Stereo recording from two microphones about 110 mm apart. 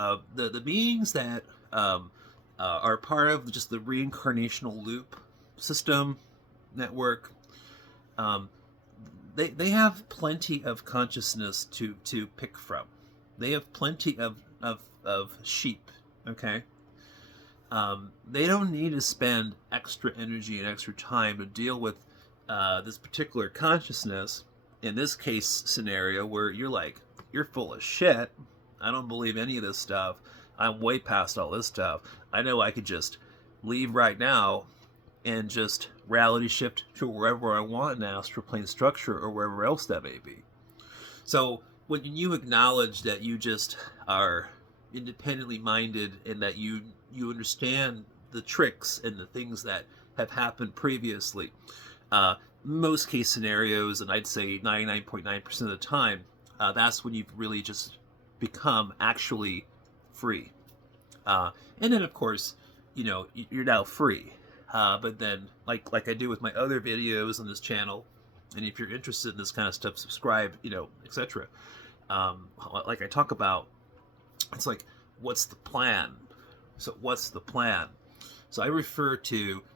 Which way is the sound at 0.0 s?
30° right (ahead or behind).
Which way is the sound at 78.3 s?
40° right (ahead or behind).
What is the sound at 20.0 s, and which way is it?
Speech, 40° right (ahead or behind).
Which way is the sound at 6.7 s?
30° right (ahead or behind).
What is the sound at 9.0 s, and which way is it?
Speech, 35° right (ahead or behind).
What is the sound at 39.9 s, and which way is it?
Speech, 30° right (ahead or behind).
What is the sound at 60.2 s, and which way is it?
Speech, 30° right (ahead or behind).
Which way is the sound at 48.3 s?
30° right (ahead or behind).